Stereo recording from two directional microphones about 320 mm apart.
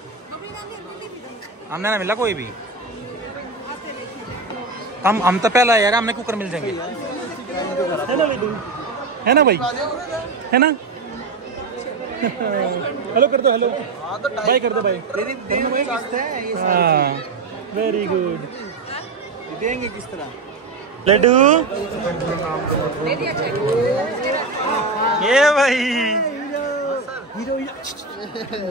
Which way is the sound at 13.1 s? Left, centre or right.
Right.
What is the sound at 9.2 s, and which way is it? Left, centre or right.
Speech, right.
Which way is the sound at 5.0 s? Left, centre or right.
Centre.